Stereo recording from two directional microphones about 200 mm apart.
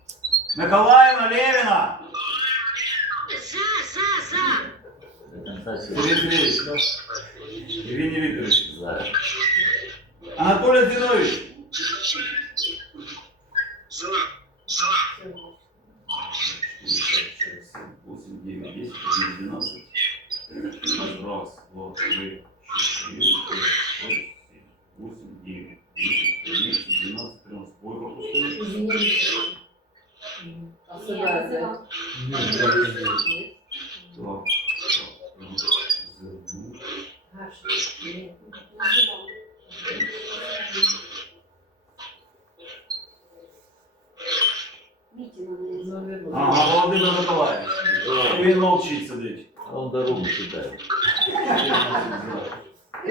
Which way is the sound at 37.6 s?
20° right (ahead or behind).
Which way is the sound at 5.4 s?
20° right (ahead or behind).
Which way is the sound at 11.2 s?
20° right (ahead or behind).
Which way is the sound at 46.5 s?
20° right (ahead or behind).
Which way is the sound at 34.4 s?
20° right (ahead or behind).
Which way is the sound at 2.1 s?
20° right (ahead or behind).